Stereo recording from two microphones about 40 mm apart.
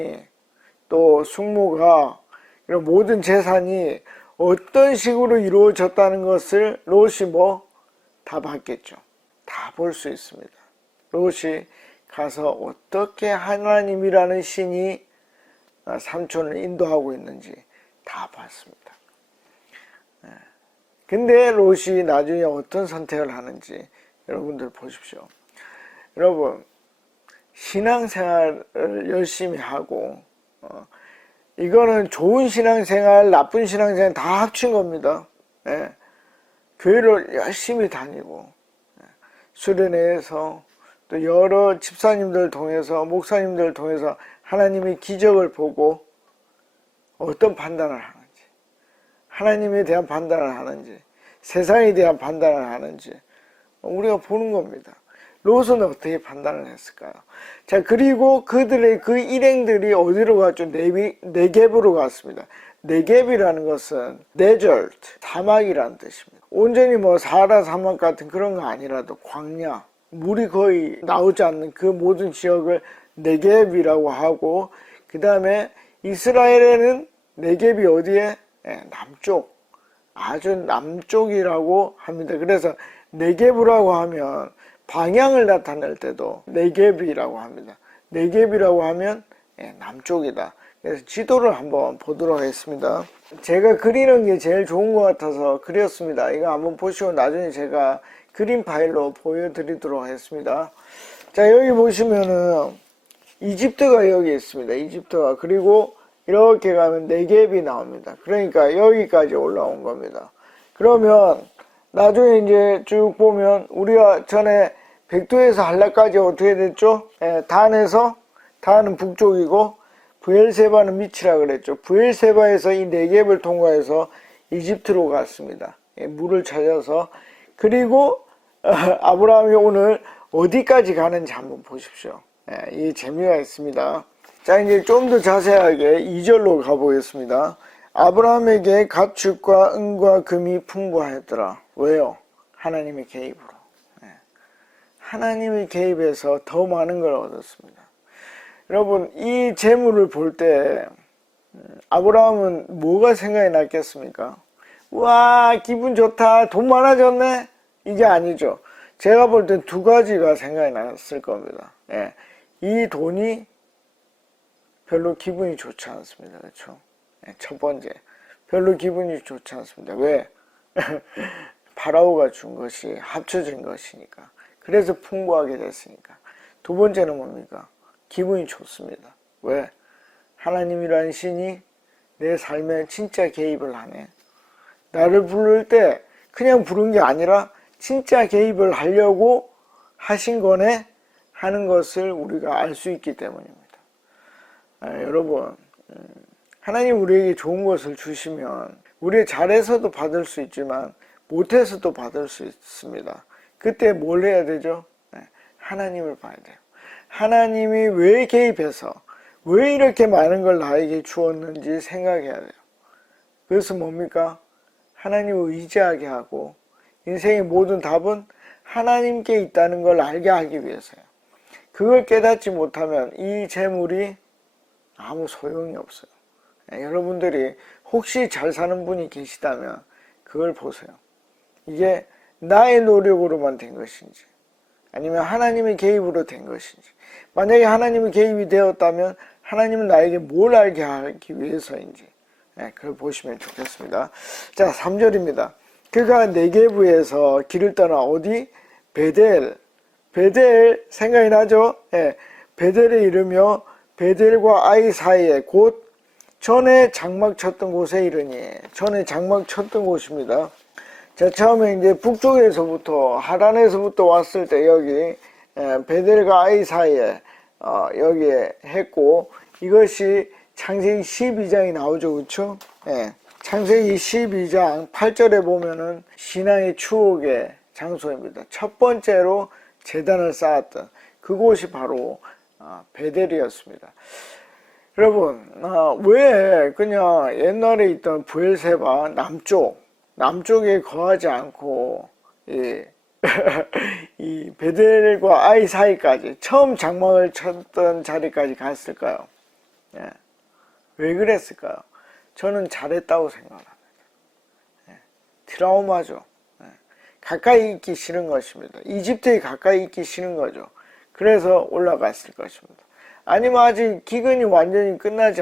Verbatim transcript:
또 숙모가 이런 모든 재산이 어떤 식으로 이루어졌다는 것을 롯이 뭐 다 봤겠죠. 다 볼 수 있습니다. 롯이 가서 어떻게 하나님이라는 신이 삼촌을 인도하고 있는지 다 봤습니다. 근데 롯이 나중에 어떤 선택을 하는지 여러분들 보십시오. 여러분, 신앙생활을 열심히 하고 어, 이거는 좋은 신앙생활, 나쁜 신앙생활 다 합친 겁니다. 예. 교회를 열심히 다니고 예. 수련회에서 또 여러 집사님들 통해서, 목사님들 통해서 하나님의 기적을 보고 어떤 판단을 하는지, 하나님에 대한 판단을 하는지, 세상에 대한 판단을 하는지 우리가 보는 겁니다. 롯은 어떻게 판단을 했을까요? 자, 그리고 그들의 그 일행들이 어디로 갔죠? 네비, 네겝으로 갔습니다. 네겝이라는 것은 데절트, 사막이라는 뜻입니다. 온전히 뭐 사하라 사막 같은 그런 거 아니라도 광야, 물이 거의 나오지 않는 그 모든 지역을 네겝이라고 하고, 그 다음에 이스라엘에는 네겝이 어디에? 네, 남쪽, 아주 남쪽이라고 합니다. 그래서 네겝이라고 하면 방향을 나타낼 때도 네겝이라고 합니다. 네겝이라고 하면 예, 남쪽이다. 그래서 지도를 한번 보도록 하겠습니다. 제가 그리는 게 제일 좋은 것 같아서 그렸습니다. 이거 한번 보시고 나중에 제가 그림 파일로 보여드리도록 하겠습니다. 자, 여기 보시면은 이집트가 여기 있습니다. 이집트가. 그리고 이렇게 가면 네겝이 나옵니다. 그러니까 여기까지 올라온 겁니다. 그러면 나중에 이제 쭉 보면 우리가 전에 백두에서 할라까지 어떻게 됐죠? 예, 단에서, 단은 북쪽이고 브엘세바는 밑이라 그랬죠. 브엘세바에서 이 네겝을 통과해서 이집트로 갔습니다. 예, 물을 찾아서. 그리고 어, 아브라함이 오늘 어디까지 가는지 한번 보십시오. 예, 이 재미가 있습니다. 자, 이제 좀 더 자세하게 이 절로 가보겠습니다. 아브라함에게 가축과 은과 금이 풍부하였더라. 왜요? 하나님의 개입으로. 네. 하나님의 개입에서 더 많은 걸 얻었습니다. 여러분, 이 재물을 볼 때 아브라함은 뭐가 생각이 났겠습니까? 와, 기분 좋다, 돈 많아졌네? 이게 아니죠. 제가 볼 땐 두 가지가 생각이 났을 겁니다. 네. 이 돈이 별로 기분이 좋지 않습니다. 그렇죠? 네, 첫 번째, 별로 기분이 좋지 않습니다. 왜? 파라오가 준 것이 합쳐진 것이니까. 그래서 풍부하게 됐으니까. 두 번째는 뭡니까? 기분이 좋습니다. 왜? 하나님이라는 신이 내 삶에 진짜 개입을 하네. 나를 부를 때 그냥 부른 게 아니라 진짜 개입을 하려고 하신 거네 하는 것을 우리가 알 수 있기 때문입니다. 아, 여러분, 음, 하나님 우리에게 좋은 것을 주시면 우리 잘해서도 받을 수 있지만 못해서도 받을 수 있습니다. 그때 뭘 해야 되죠? 네, 하나님을 봐야 돼요. 하나님이 왜 개입해서 왜 이렇게 많은 걸 나에게 주었는지 생각해야 돼요. 그래서 뭡니까? 하나님을 의지하게 하고 인생의 모든 답은 하나님께 있다는 걸 알게 하기 위해서요. 그걸 깨닫지 못하면 이 재물이 아무 소용이 없어요. 네, 여러분들이 혹시 잘 사는 분이 계시다면 그걸 보세요. 이게 나의 노력으로만 된 것인지 아니면 하나님의 개입으로 된 것인지. 만약에 하나님의 개입이 되었다면 하나님은 나에게 뭘 알게 하기 위해서인지, 네, 그걸 보시면 좋겠습니다. 자, 삼 절입니다. 그가 네게부에서 길을 떠나 어디? 베델. 베델 생각이 나죠? 네, 베델에 이르며 베델과 아이 사이에 곧 전에 장막 쳤던 곳에 이르니. 전에 장막 쳤던 곳입니다. 자, 처음에 이제 북쪽에서부터, 하란에서부터 왔을 때 여기 베델과 아이 사이에 어, 여기에 했고, 이것이 창세기 십이 장이 나오죠. 그렇죠? 예. 창세기 십이 장 팔 절에 보면은 신앙의 추억의 장소입니다. 첫 번째로 제단을 쌓았던 그곳이 바로 어, 베델이었습니다. 여러분, 어, 왜 그냥 옛날에 있던 브엘세바 남쪽, 남쪽에 거하지 않고 이, 이 베델과 아이 사이까지 처음 장막을 쳤던 자리까지 갔을까요? 예. 왜 그랬을까요? 저는 잘했다고 생각합니다. 예. 트라우마죠. 예. 가까이 있기 싫은 것입니다. 이집트에 가까이 있기 싫은 거죠. 그래서 올라갔을 것입니다. 아니면 아직 기근이 완전히 끝나지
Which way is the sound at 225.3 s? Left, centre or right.
Centre.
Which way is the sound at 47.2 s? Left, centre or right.
Centre.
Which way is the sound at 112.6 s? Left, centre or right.
Centre.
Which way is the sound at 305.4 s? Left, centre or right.
Centre.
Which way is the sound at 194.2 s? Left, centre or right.
Centre.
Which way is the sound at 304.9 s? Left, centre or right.
Centre.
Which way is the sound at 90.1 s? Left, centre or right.
Centre.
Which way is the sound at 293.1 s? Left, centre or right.
Centre.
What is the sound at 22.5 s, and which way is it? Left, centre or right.
Speech, centre.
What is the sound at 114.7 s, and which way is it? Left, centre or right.
Speech, centre.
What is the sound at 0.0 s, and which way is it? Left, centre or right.
Speech, centre.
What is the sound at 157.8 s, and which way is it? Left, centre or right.
Speech, centre.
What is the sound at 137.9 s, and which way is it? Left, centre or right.
Speech, centre.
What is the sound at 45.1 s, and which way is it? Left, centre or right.
Speech, centre.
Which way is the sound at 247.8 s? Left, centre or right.
Centre.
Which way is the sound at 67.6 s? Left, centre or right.
Centre.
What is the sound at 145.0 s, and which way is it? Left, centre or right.
Speech, centre.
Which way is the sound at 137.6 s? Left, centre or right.
Centre.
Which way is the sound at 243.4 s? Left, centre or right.
Centre.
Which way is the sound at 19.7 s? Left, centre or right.
Centre.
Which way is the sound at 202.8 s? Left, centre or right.
Centre.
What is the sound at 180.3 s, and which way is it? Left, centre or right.
Speech, centre.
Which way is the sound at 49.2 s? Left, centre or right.
Centre.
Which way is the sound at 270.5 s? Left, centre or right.
Centre.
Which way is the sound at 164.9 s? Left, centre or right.
Centre.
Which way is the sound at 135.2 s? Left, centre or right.
Centre.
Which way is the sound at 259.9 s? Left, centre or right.
Centre.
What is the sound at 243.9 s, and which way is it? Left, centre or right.
Speech, centre.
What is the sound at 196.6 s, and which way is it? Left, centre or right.
Speech, centre.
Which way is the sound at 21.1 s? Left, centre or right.
Centre.